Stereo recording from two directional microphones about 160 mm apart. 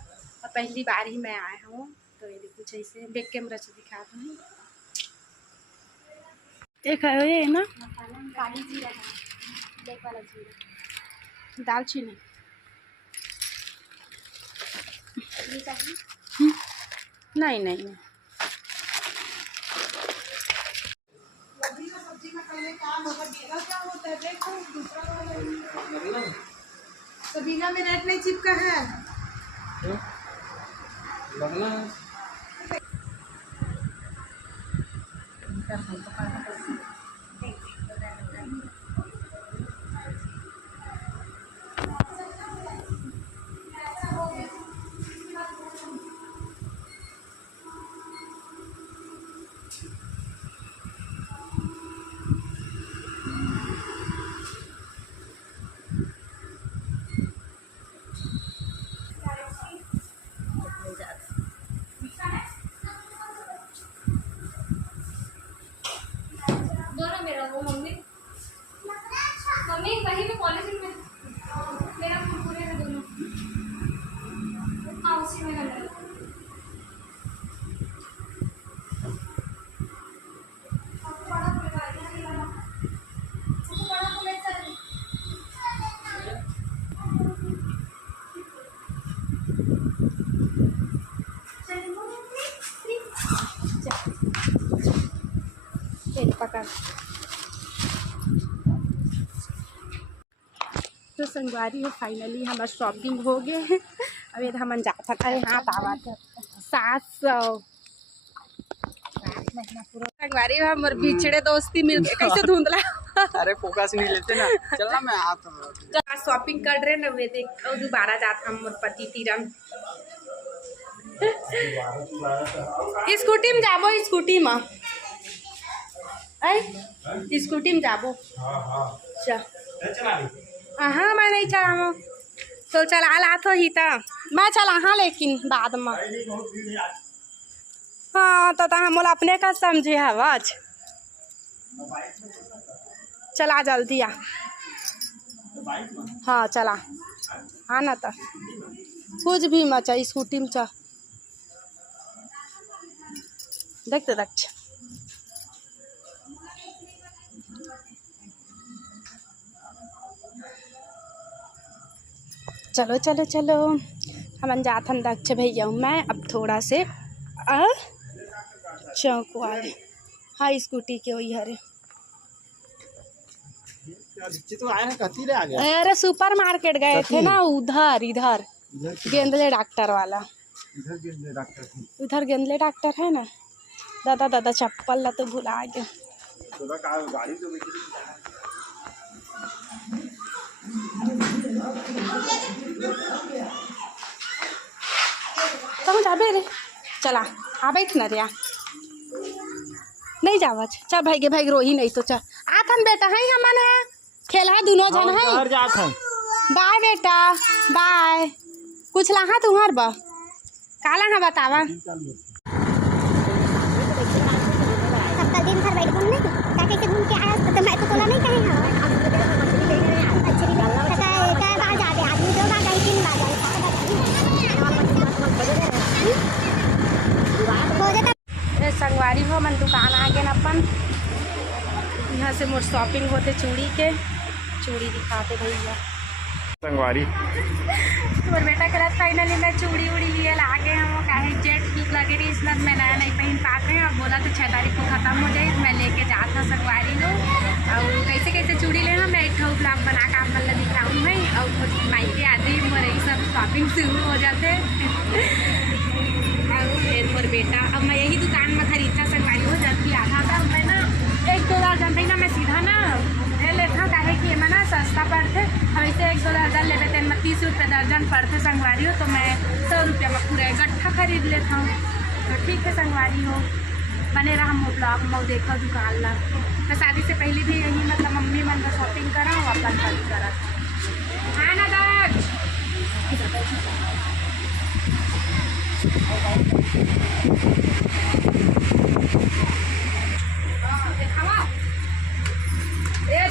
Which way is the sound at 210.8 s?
10° left (ahead or behind).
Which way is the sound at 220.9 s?
15° left (ahead or behind).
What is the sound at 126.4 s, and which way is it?
A woman's voice, 10° left (ahead or behind).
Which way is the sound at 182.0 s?
35° left (ahead or behind).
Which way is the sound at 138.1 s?
15° left (ahead or behind).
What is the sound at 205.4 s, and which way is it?
Speech, 35° right (ahead or behind).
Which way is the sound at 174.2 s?
30° right (ahead or behind).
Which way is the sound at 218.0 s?
15° left (ahead or behind).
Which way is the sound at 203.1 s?
65° left (ahead or behind).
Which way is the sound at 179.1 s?
45° left (ahead or behind).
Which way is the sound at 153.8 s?
20° left (ahead or behind).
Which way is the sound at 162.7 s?
20° left (ahead or behind).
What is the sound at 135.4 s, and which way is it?
Speech, 5° left (ahead or behind).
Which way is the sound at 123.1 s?
Centre (ahead or behind).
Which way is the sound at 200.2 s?
45° left (ahead or behind).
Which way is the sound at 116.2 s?
10° left (ahead or behind).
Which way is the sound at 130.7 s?
5° left (ahead or behind).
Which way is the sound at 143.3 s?
10° left (ahead or behind).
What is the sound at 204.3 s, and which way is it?
A woman's voice, 45° left (ahead or behind).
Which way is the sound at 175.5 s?
35° left (ahead or behind).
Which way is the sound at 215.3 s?
10° left (ahead or behind).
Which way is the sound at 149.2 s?
25° left (ahead or behind).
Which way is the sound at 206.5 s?
40° left (ahead or behind).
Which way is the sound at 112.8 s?
10° right (ahead or behind).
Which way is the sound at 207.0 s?
30° left (ahead or behind).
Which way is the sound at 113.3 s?
20° left (ahead or behind).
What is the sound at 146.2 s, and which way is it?
Speech, 20° left (ahead or behind).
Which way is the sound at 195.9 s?
20° left (ahead or behind).